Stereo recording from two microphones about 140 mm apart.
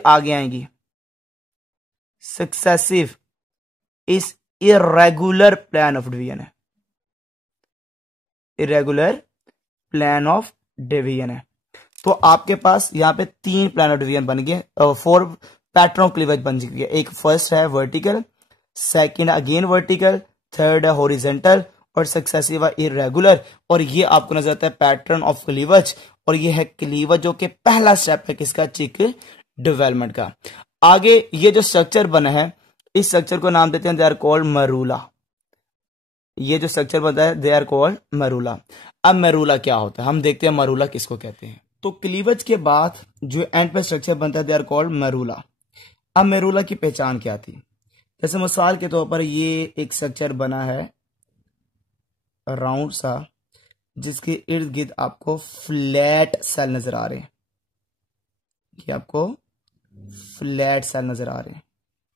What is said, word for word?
आगे आएंगी। सक्सेसिव इस इरेगुलर प्लान ऑफ डिवीजन है, इरेगुलर प्लान ऑफ डिवीजन है। तो आपके पास यहाँ पे तीन प्लान ऑफ डिवीजन बन गए, फोर पैटर्न ऑफ क्लीवेज बन चुकी है। एक फर्स्ट है vertical, second again vertical, third है हॉरिजॉन्टल और सक्सेसिव है इरेगुलर। और ये आपको नजर आता है पैटर्न ऑफ क्लीवेज, और ये है क्लीवेज जो कि पहला स्टेप है किसका, चिक डेवलपमेंट का। आगे ये जो स्ट्रक्चर बना है इस स्ट्रक्चर को नाम देते हैं दे आर कॉल्ड मरूला। ये जो स्ट्रक्चर बनता है दे आर कॉल्ड मरूला। अब मरूला क्या होता है हम देखते हैं, मरूला किसको कहते हैं। तो क्लीवेज के बाद जो एंड पे स्ट्रक्चर बनता है दे आर कॉल्ड मरूला। अब मरूला की पहचान क्या थी, जैसे मिसाल के तौर पर ये एक स्ट्रक्चर बना है राउंड सा, जिसके इर्द गिर्द आपको फ्लैट सेल नजर आ रहे हैं, ये आपको फ्लैट सेल नजर आ रहे हैं।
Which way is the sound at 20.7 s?
25° left (ahead or behind).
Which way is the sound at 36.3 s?
20° left (ahead or behind).